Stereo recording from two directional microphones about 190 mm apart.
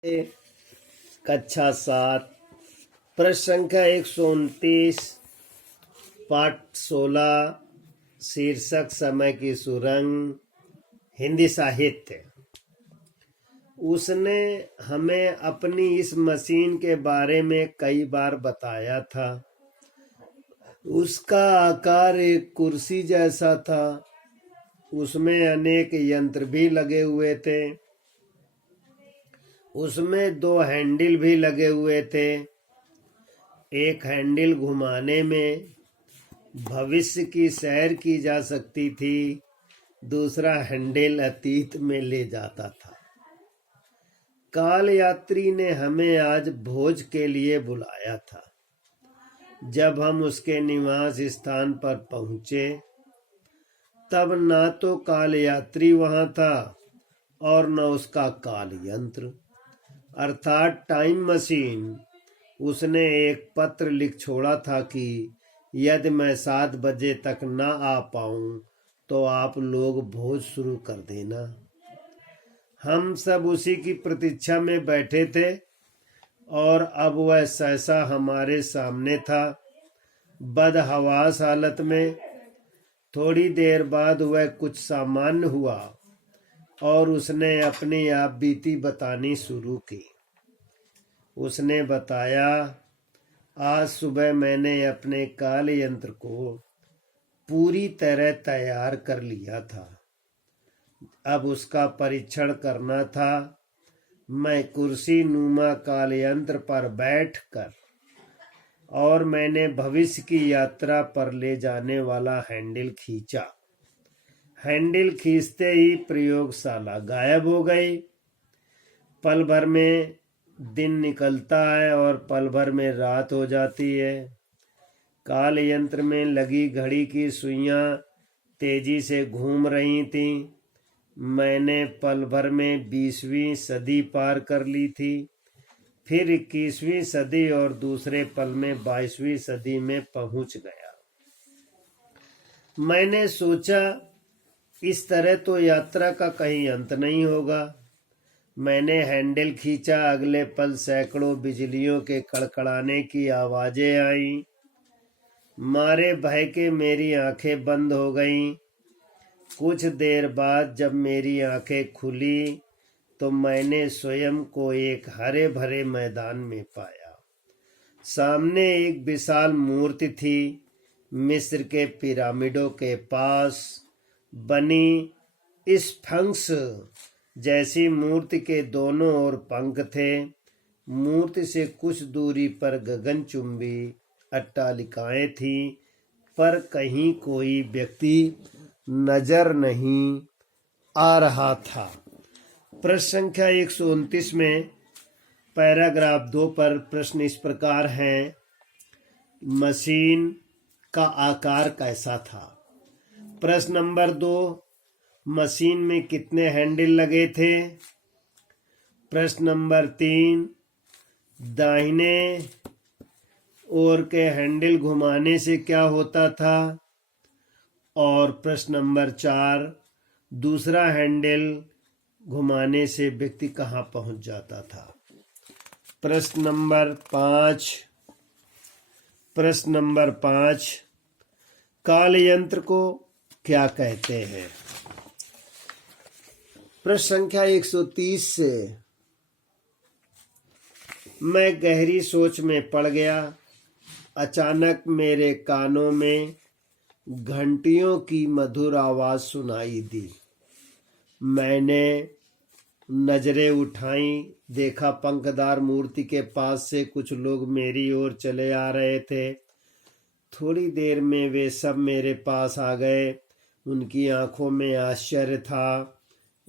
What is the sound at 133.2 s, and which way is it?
Speech, 50° right (ahead or behind).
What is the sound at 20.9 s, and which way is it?
Speech, 50° right (ahead or behind).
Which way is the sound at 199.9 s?
40° right (ahead or behind).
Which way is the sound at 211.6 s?
45° right (ahead or behind).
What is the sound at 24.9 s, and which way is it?
Speech, 50° right (ahead or behind).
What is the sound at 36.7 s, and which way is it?
Speech, 50° right (ahead or behind).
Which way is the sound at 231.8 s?
40° right (ahead or behind).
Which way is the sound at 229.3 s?
40° right (ahead or behind).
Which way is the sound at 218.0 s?
50° right (ahead or behind).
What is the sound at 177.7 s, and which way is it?
Speech, 50° right (ahead or behind).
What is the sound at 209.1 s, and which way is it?
Speech, 45° right (ahead or behind).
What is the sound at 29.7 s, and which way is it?
Speech, 50° right (ahead or behind).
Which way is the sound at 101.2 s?
50° right (ahead or behind).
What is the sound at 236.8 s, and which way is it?
Speech, 25° right (ahead or behind).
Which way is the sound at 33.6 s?
50° right (ahead or behind).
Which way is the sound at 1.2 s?
35° right (ahead or behind).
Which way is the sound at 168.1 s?
55° right (ahead or behind).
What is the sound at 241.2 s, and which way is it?
Speech, 40° right (ahead or behind).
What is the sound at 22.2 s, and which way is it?
Speech, 50° right (ahead or behind).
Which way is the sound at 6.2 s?
45° right (ahead or behind).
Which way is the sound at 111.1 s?
50° right (ahead or behind).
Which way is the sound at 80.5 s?
50° right (ahead or behind).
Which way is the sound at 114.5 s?
50° right (ahead or behind).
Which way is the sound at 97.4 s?
50° right (ahead or behind).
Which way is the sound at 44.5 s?
50° right (ahead or behind).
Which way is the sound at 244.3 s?
40° right (ahead or behind).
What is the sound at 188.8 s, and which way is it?
A man's voice, 15° right (ahead or behind).